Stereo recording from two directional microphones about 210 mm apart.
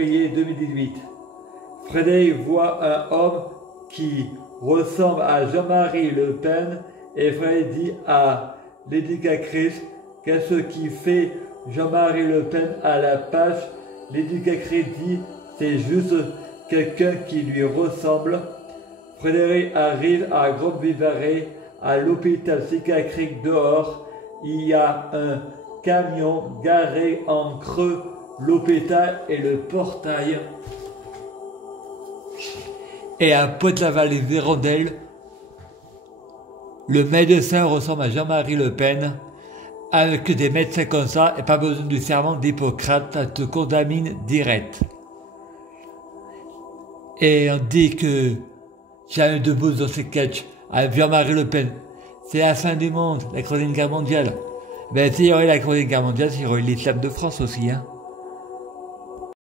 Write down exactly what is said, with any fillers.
deux mille dix-huit. Frédéric voit un homme qui ressemble à Jean-Marie Le Pen et Frédéric dit à l'éducatrice qu'est-ce qui fait Jean-Marie Le Pen à la page. L'éducatrice dit c'est juste quelqu'un qui lui ressemble. Frédéric arrive à Grande-Vivarais, à l'hôpital psychiatrique dehors. Il y a un camion garé en creux, l'hôpital et le portail. Et à Pointe-la-Vallée-Vérondelle, le médecin ressemble à Jean-Marie Le Pen. Avec des médecins comme ça, et pas besoin du serment d'Hippocrate, ça te condamine direct. Et on dit que j'ai eu de beaux dans ces sketchs avec Jean-Marie Le Pen. C'est la fin du monde, la troisième guerre mondiale. Ben, s'il y aurait la troisième guerre mondiale, il y aurait l'islam de France aussi, hein.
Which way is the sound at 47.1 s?
40° right (ahead or behind).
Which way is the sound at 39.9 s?
35° right (ahead or behind).